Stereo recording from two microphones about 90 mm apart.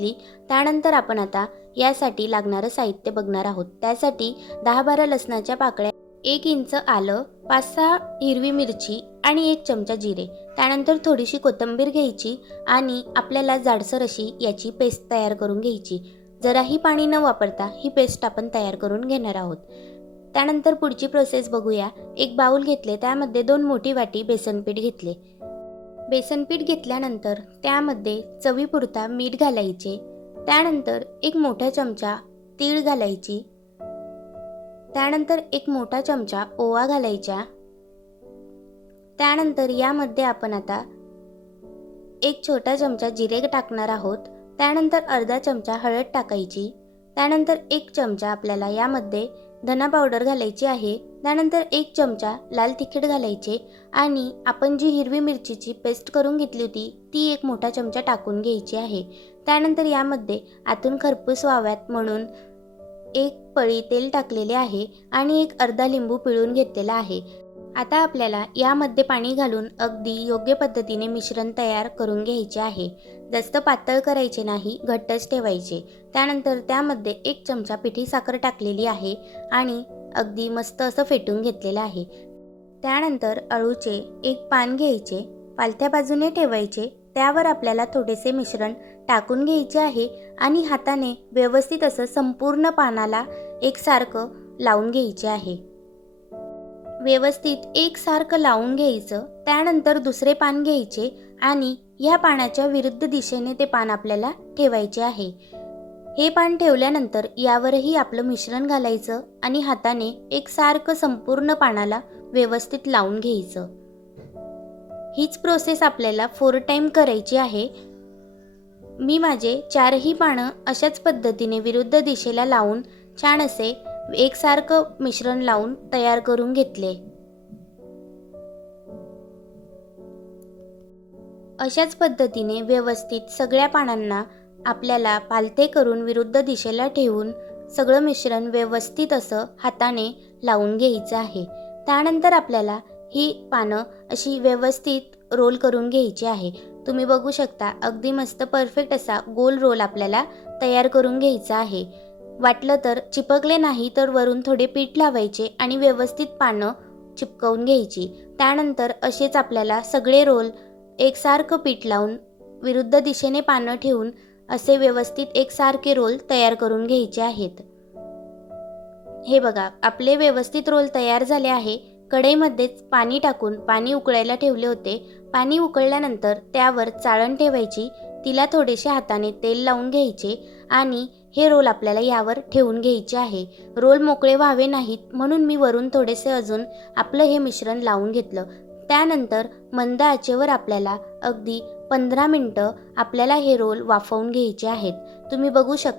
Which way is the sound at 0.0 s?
50° left (ahead or behind).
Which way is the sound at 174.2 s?
45° left (ahead or behind).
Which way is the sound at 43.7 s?
45° left (ahead or behind).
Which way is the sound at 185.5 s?
40° left (ahead or behind).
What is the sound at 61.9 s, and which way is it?
A woman's voice, 35° left (ahead or behind).